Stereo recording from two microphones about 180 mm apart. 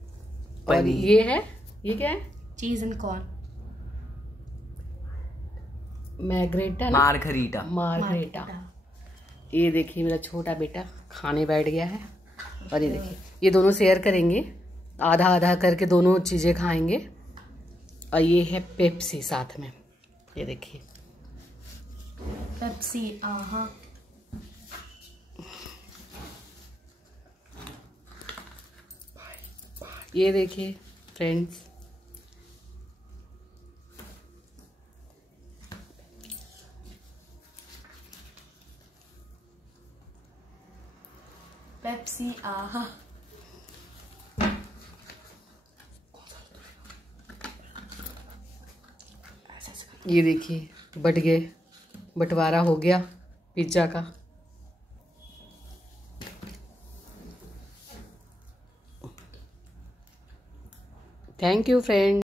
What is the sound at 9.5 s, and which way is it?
A woman's voice, 10° left (ahead or behind).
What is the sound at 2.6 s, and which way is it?
A woman's voice, 45° right (ahead or behind).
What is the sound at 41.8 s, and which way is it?
A woman's voice, 15° right (ahead or behind).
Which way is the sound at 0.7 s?
Centre (ahead or behind).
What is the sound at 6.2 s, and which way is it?
Speech, 10° left (ahead or behind).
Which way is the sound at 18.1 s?
5° left (ahead or behind).